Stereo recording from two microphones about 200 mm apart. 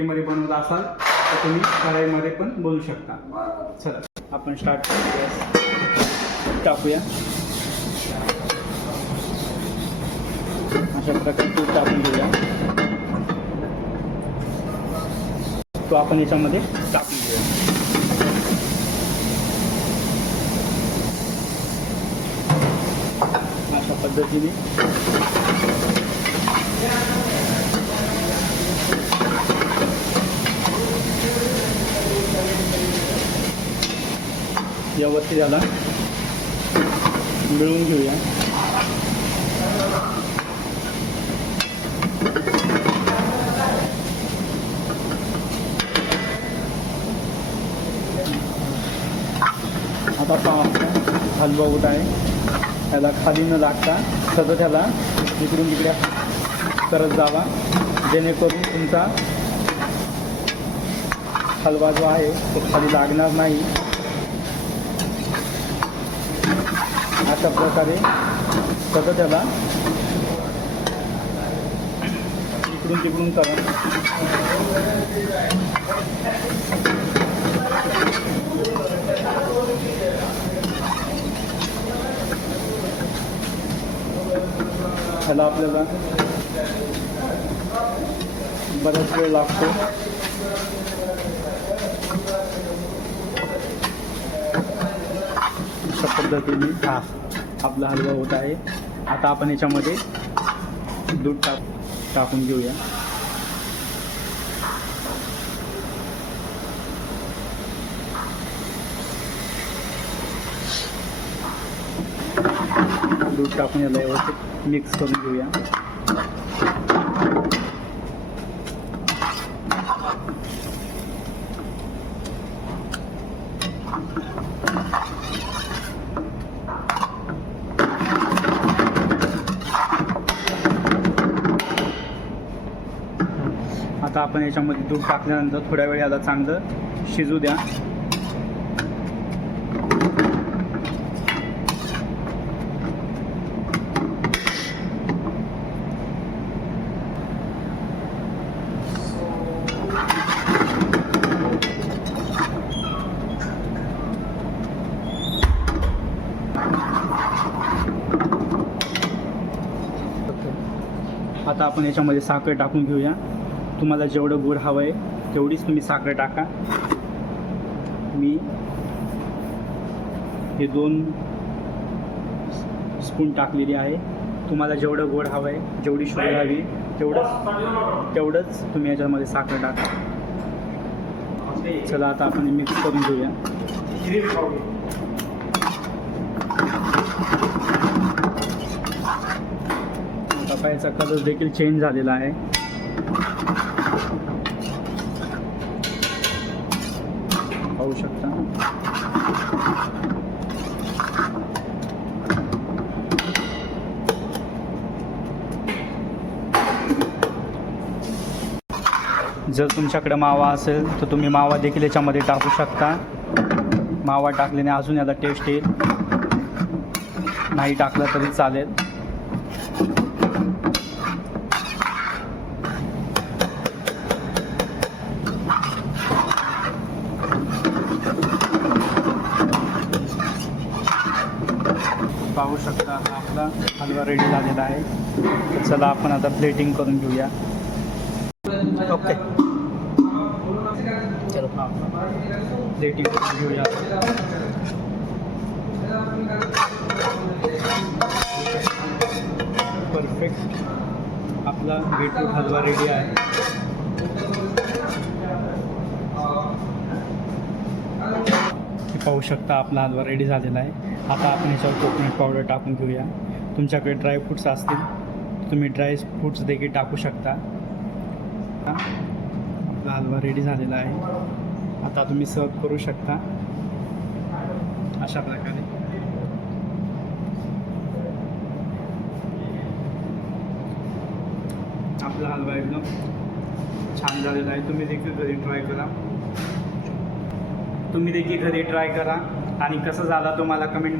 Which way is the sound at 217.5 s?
Centre (ahead or behind).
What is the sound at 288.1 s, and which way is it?
A man's voice, 15° right (ahead or behind).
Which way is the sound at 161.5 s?
25° right (ahead or behind).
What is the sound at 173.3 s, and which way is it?
Speech, 30° right (ahead or behind).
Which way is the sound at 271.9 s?
40° right (ahead or behind).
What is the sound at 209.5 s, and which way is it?
Speech, centre (ahead or behind).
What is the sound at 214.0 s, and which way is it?
Speech, centre (ahead or behind).